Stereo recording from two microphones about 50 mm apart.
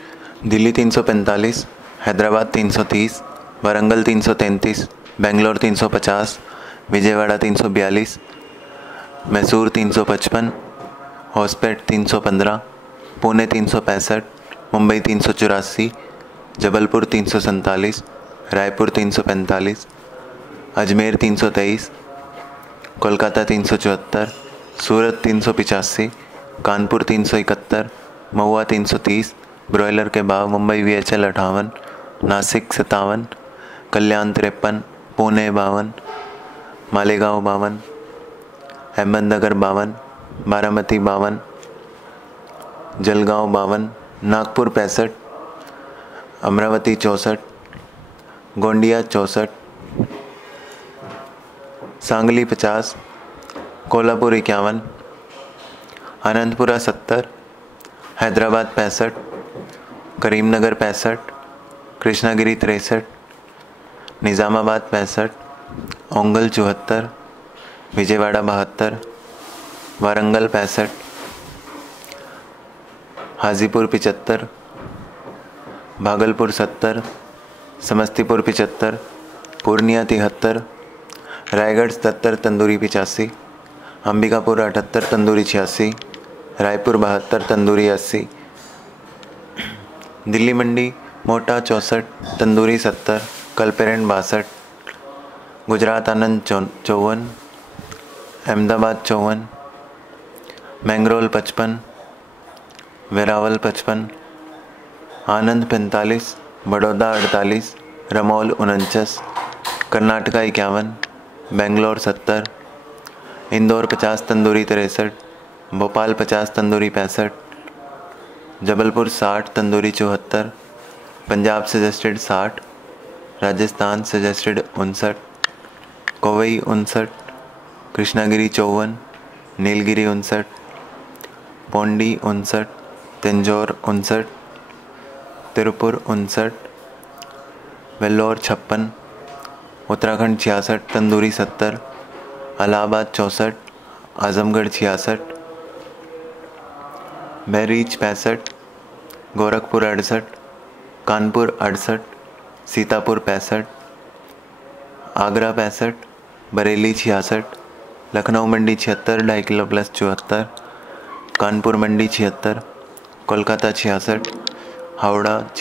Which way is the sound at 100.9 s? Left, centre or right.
Centre.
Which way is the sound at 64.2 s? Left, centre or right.
Centre.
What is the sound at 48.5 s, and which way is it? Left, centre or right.
A man's voice, centre.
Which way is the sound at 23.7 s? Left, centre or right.
Centre.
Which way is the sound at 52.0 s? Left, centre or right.
Centre.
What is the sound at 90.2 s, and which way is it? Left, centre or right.
Speech, centre.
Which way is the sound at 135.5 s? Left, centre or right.
Right.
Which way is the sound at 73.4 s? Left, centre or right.
Centre.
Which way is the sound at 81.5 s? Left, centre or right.
Centre.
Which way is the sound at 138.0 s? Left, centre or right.
Right.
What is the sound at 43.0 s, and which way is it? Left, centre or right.
Speech, centre.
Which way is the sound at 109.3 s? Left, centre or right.
Centre.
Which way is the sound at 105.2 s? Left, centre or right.
Centre.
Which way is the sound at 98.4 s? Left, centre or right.
Centre.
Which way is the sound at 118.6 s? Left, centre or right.
Right.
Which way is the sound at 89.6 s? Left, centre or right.
Right.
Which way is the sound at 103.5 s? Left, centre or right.
Right.